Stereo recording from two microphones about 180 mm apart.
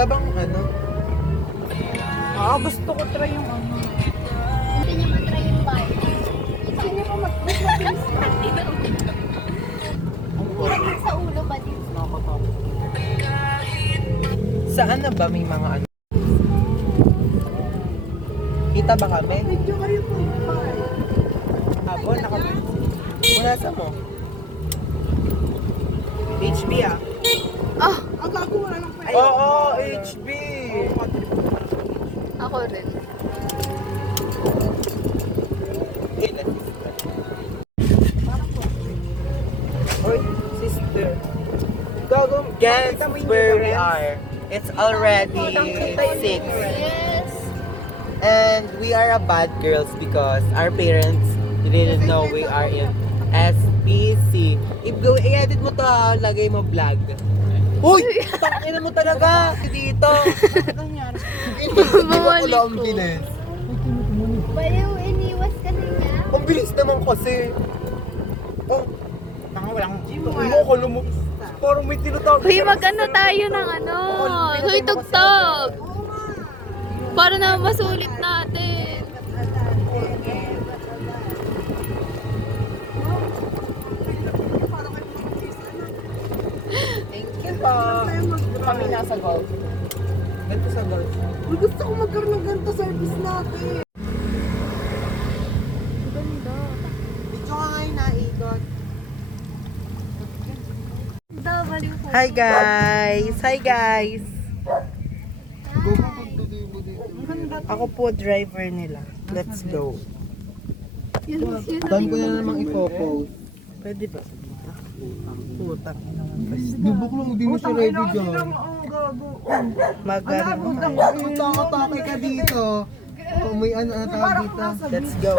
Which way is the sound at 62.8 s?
20° left (ahead or behind).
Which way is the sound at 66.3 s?
45° left (ahead or behind).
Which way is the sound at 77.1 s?
30° right (ahead or behind).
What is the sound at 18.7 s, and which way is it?
Speech, 30° left (ahead or behind).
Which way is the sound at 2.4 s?
15° left (ahead or behind).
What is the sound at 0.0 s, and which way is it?
Speech, 50° left (ahead or behind).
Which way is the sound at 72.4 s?
15° right (ahead or behind).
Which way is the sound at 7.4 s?
Centre (ahead or behind).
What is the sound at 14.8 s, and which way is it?
Speech, 45° left (ahead or behind).